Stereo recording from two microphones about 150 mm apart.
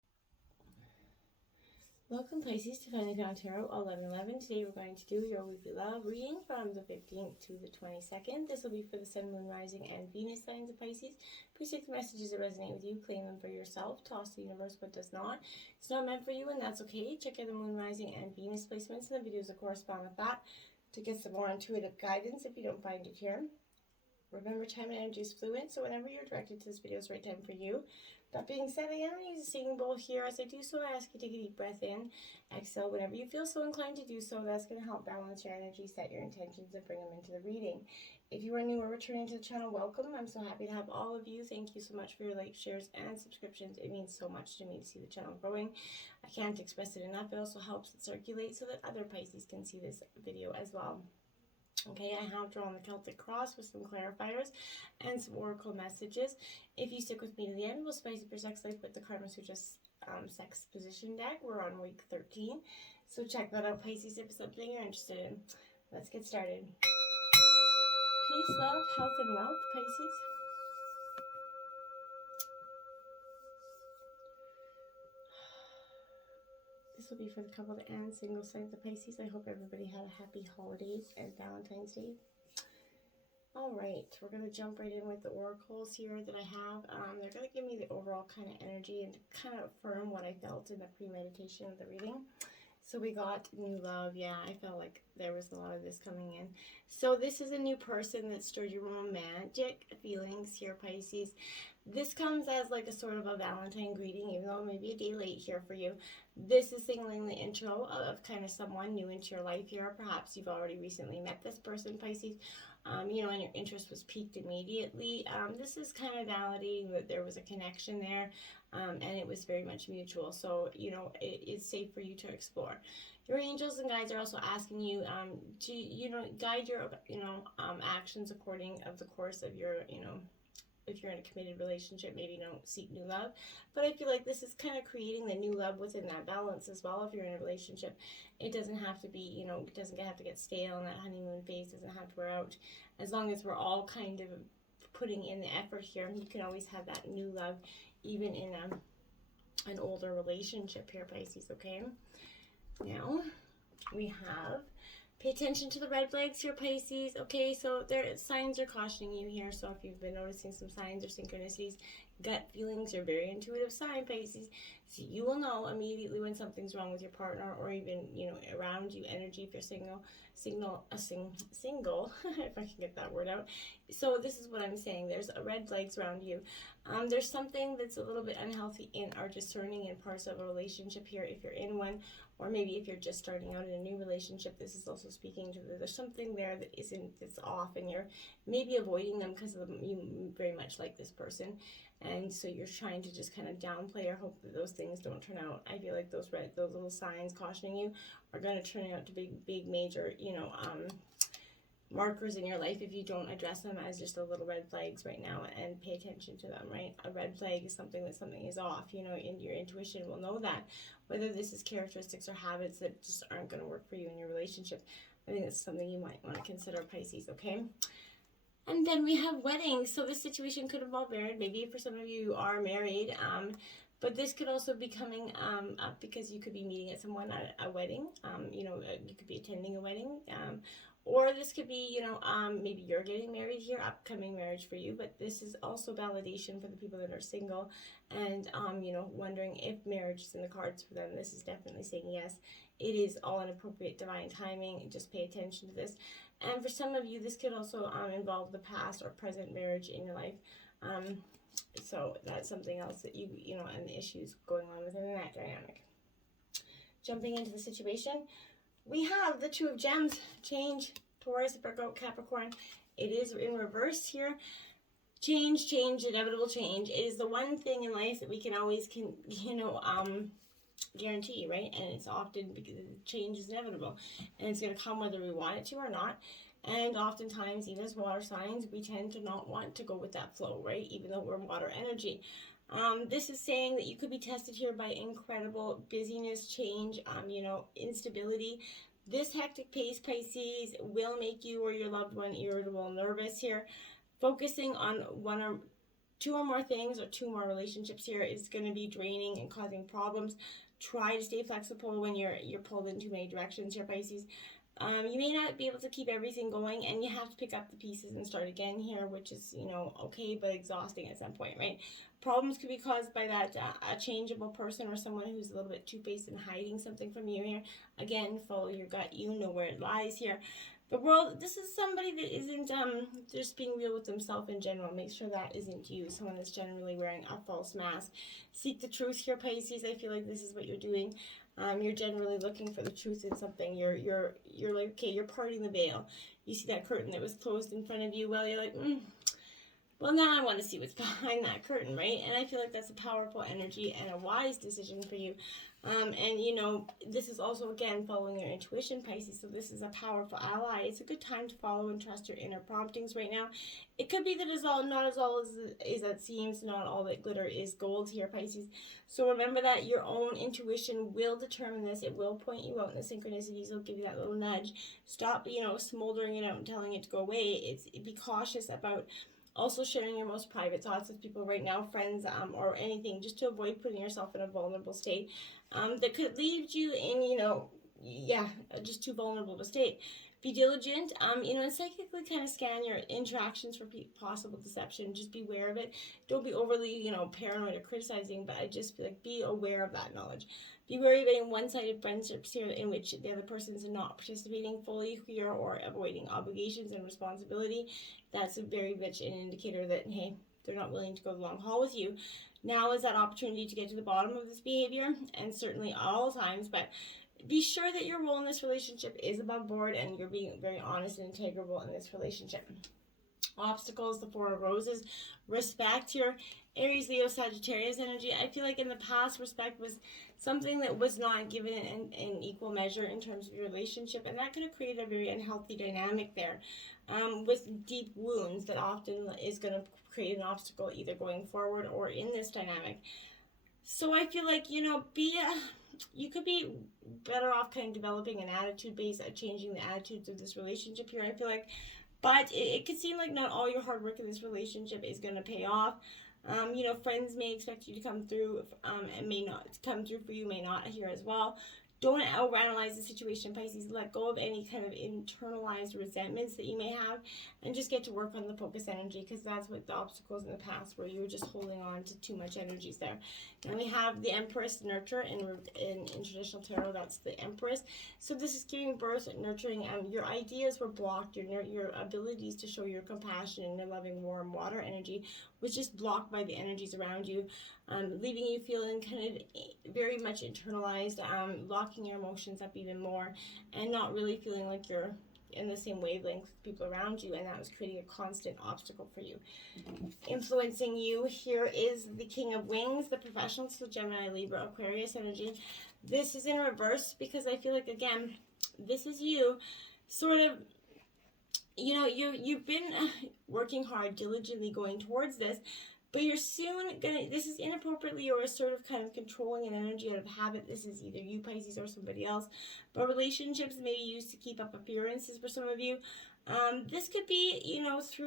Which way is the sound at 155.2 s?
25° left (ahead or behind).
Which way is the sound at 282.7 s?
40° left (ahead or behind).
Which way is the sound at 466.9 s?
35° left (ahead or behind).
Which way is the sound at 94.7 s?
35° left (ahead or behind).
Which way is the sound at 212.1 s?
30° left (ahead or behind).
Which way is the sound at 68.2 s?
30° left (ahead or behind).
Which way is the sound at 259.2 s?
25° left (ahead or behind).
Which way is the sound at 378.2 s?
30° left (ahead or behind).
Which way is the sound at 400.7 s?
35° left (ahead or behind).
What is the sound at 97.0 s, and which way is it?
Speech, 30° left (ahead or behind).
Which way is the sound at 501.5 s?
40° left (ahead or behind).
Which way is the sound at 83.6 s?
30° left (ahead or behind).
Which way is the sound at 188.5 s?
30° left (ahead or behind).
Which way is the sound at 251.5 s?
25° left (ahead or behind).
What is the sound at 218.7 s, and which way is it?
A woman's voice, 30° left (ahead or behind).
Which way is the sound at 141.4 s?
25° left (ahead or behind).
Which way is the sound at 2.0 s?
30° left (ahead or behind).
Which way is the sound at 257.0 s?
25° left (ahead or behind).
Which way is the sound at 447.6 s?
40° left (ahead or behind).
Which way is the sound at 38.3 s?
25° left (ahead or behind).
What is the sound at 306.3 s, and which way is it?
Speech, 40° left (ahead or behind).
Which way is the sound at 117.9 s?
30° left (ahead or behind).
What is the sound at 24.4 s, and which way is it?
Speech, 30° left (ahead or behind).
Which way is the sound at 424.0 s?
40° left (ahead or behind).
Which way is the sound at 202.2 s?
30° left (ahead or behind).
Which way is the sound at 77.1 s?
30° left (ahead or behind).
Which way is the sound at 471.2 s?
30° left (ahead or behind).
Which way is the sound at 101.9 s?
30° left (ahead or behind).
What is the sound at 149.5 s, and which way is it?
Speech, 30° left (ahead or behind).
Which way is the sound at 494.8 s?
35° left (ahead or behind).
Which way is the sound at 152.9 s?
25° left (ahead or behind).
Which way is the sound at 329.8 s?
30° left (ahead or behind).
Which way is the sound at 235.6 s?
30° left (ahead or behind).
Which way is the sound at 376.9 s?
35° left (ahead or behind).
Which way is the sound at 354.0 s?
35° left (ahead or behind).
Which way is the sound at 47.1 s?
30° left (ahead or behind).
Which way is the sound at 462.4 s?
35° left (ahead or behind).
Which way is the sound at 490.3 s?
30° left (ahead or behind).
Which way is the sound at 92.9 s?
25° left (ahead or behind).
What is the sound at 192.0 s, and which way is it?
Speech, 30° left (ahead or behind).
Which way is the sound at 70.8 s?
25° left (ahead or behind).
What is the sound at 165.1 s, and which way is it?
Speech, 30° left (ahead or behind).